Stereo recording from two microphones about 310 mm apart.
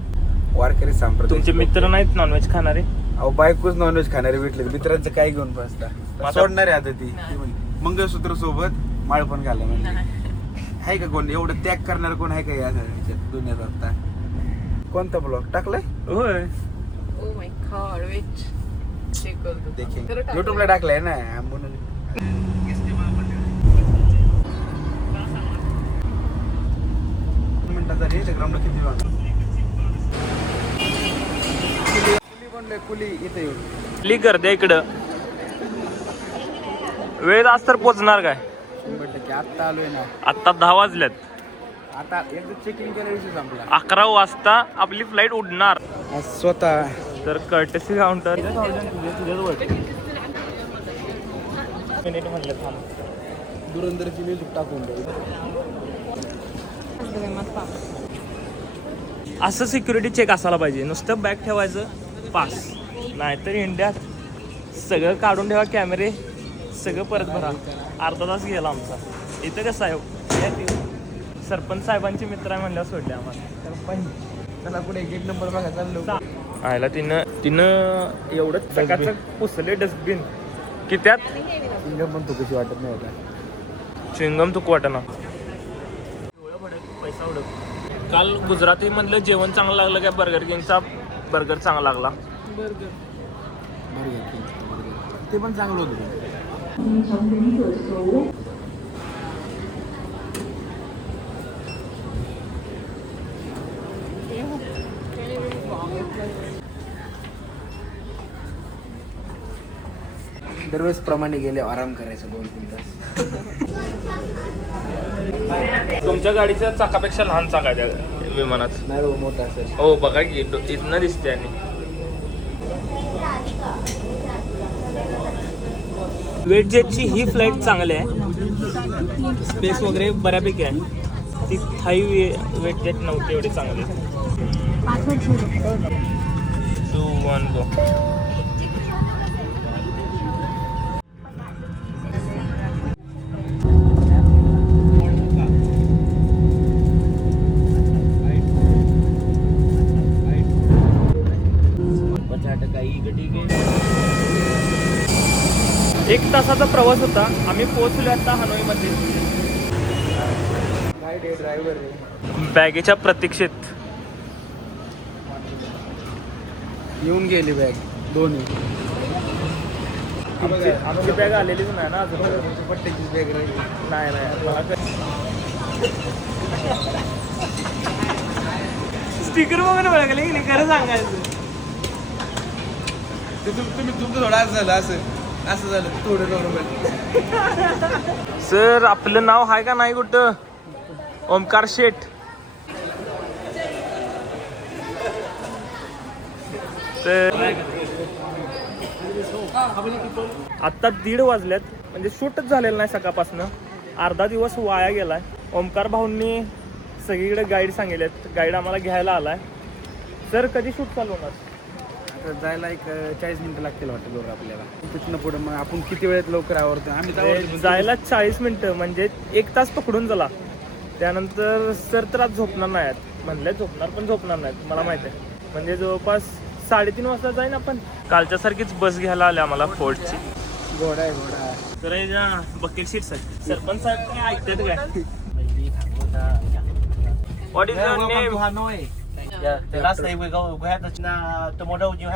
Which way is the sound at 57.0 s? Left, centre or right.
Centre.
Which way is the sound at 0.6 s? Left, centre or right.
Centre.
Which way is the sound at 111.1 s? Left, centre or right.
Centre.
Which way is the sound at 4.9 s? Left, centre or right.
Centre.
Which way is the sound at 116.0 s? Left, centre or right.
Centre.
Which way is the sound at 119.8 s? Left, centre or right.
Centre.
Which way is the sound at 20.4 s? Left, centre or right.
Centre.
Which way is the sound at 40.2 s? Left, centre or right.
Centre.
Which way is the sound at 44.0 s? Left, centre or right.
Centre.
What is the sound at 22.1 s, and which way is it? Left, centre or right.
Vehicle, centre.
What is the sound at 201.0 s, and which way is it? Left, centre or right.
Speech, centre.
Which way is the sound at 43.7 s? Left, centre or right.
Centre.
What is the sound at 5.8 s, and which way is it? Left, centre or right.
Speech, centre.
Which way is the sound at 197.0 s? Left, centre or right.
Centre.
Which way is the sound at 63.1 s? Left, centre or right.
Centre.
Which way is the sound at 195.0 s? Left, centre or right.
Centre.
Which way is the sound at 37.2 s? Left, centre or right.
Centre.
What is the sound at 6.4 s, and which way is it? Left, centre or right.
Speech, centre.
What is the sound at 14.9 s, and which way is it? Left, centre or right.
Speech, centre.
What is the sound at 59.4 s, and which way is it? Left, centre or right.
Speech, centre.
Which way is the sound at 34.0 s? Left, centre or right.
Centre.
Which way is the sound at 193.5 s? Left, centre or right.
Centre.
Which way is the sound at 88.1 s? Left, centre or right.
Centre.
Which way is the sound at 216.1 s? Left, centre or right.
Centre.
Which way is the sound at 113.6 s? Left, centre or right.
Centre.